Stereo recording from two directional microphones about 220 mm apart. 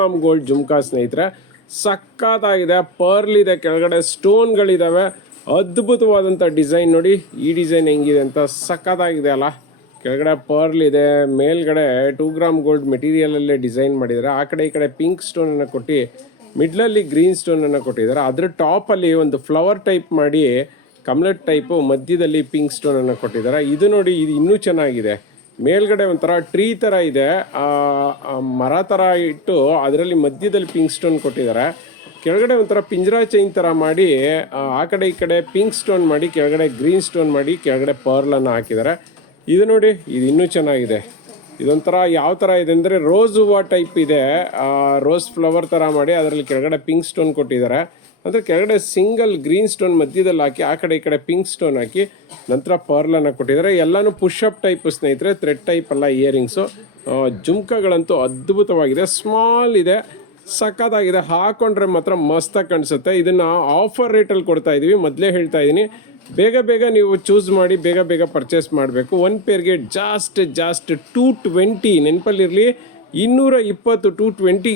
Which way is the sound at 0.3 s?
20° left (ahead or behind).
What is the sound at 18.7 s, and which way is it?
Speech, 20° left (ahead or behind).